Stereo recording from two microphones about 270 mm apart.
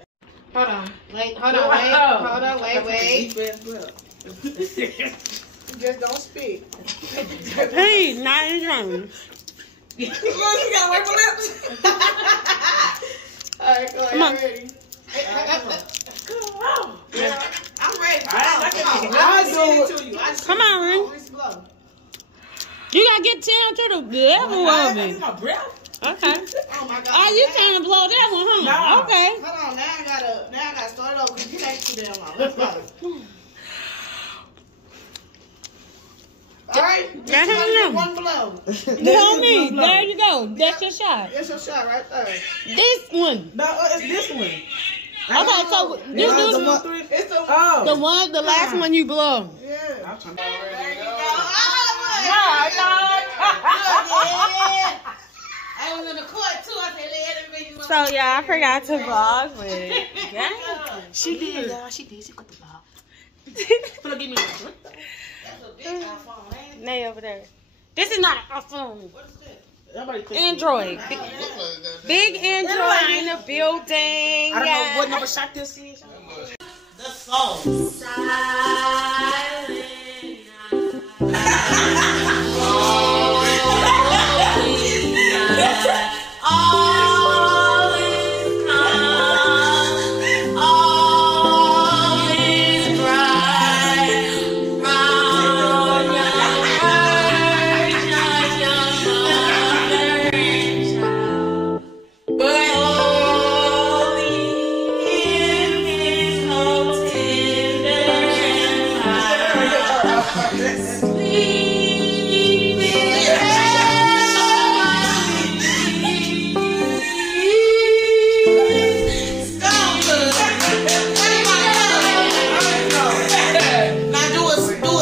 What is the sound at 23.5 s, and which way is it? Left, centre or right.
A woman's voice, right.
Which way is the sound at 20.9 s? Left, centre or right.
Right.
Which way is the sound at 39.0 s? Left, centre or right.
Right.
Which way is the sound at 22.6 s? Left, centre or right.
Right.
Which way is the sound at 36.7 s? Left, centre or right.
Centre.